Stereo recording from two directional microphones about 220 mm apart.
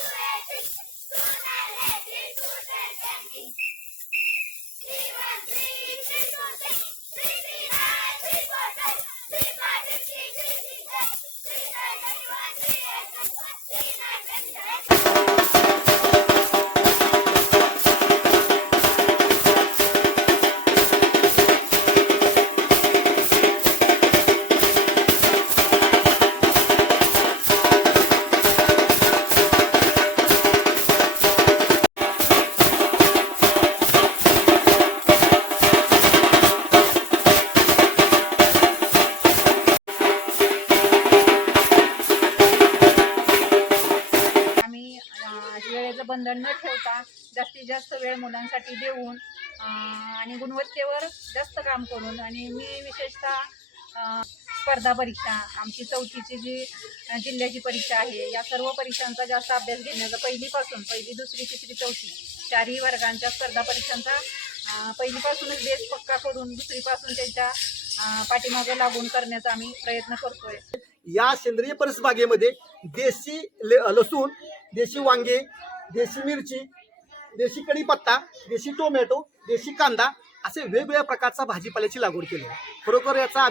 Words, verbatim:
बंधन न ठेवता जास्तीत जास्त वेळ मुलांसाठी देऊन आणि गुणवत्तेवर जास्त काम करून आणि मी विशेषतः स्पर्धा परीक्षा आमची चौथीची जी जिल्ह्याची परीक्षा आहे या सर्व परीक्षांचा जास्त अभ्यास घेण्याचा पहिलीपासून पहिली दुसरी तिसरी चौथी चारही वर्गांच्या स्पर्धा परीक्षांचा पहिलीपासूनच बेस पक्का करून दुसरीपासून त्यांच्या पाठीमागे लागून करण्याचा आम्ही प्रयत्न करतोय। या सेंद्रिय परसबागेमध्ये देशी लसूण, देशी वांगे, देशी मिरची, देशी कढीपत्ता, देशी टोमॅटो, देशी कांदा असे वेगवेगळ्या प्रकारचा भाजीपाल्याची लागवड केली आहे। खरोखर याचा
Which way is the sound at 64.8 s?
30° right (ahead or behind).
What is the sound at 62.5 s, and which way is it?
Speech, 40° right (ahead or behind).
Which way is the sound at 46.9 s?
30° right (ahead or behind).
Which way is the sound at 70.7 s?
5° left (ahead or behind).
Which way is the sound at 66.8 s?
35° right (ahead or behind).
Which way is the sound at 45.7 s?
25° right (ahead or behind).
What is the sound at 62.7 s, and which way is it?
Speech, 35° right (ahead or behind).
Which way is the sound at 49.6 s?
30° right (ahead or behind).